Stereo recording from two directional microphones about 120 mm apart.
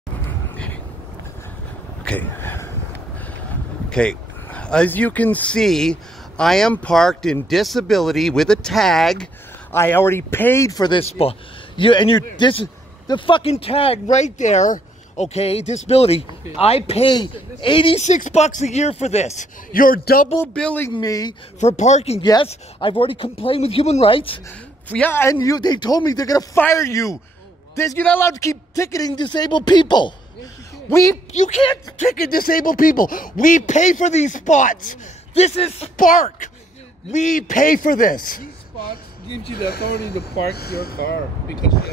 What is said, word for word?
Okay. Okay. As you can see, I am parked in disability with a tag. I already paid for this spot. You and you're this the fucking tag right there. Okay, disability. Okay. I pay eighty-six bucks a year for this. You're double billing me for parking. Yes, I've already complained with human rights. Mm-hmm. Yeah, and you they told me they're gonna fire you. Oh, wow. This, you're not allowed to keep ticketing disabled people. Yes, you can. We you can't ticket disabled people. We pay for these spots. This is Spark. We pay for this. These spots gives you the authority to park your car because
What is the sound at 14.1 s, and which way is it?
Speech, 75° left (ahead or behind).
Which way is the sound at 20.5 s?
10° left (ahead or behind).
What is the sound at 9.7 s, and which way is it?
Speech, 15° left (ahead or behind).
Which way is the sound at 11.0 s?
55° left (ahead or behind).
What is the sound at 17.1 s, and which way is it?
Speech, 40° left (ahead or behind).